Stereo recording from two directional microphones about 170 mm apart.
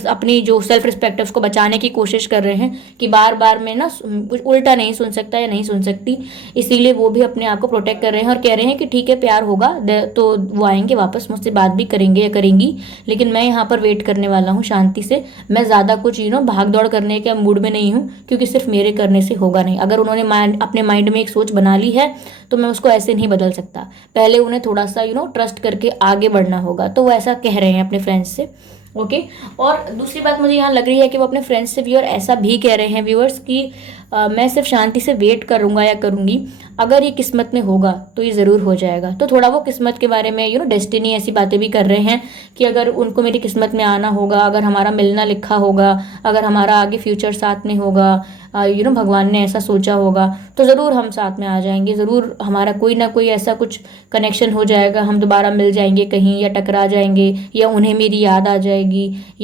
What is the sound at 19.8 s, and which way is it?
A woman's voice, 30° right (ahead or behind).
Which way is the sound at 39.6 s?
30° right (ahead or behind).